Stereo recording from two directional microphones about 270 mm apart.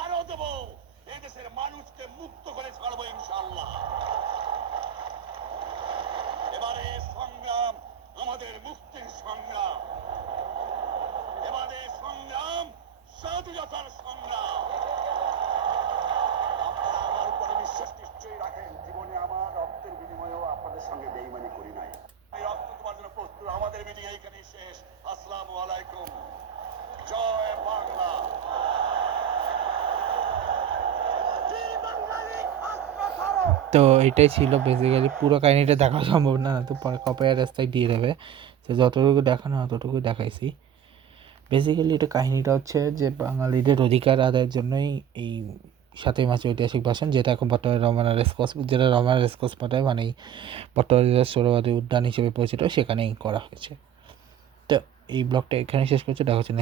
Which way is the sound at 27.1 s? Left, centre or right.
Centre.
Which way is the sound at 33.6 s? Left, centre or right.
Right.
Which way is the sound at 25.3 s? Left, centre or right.
Centre.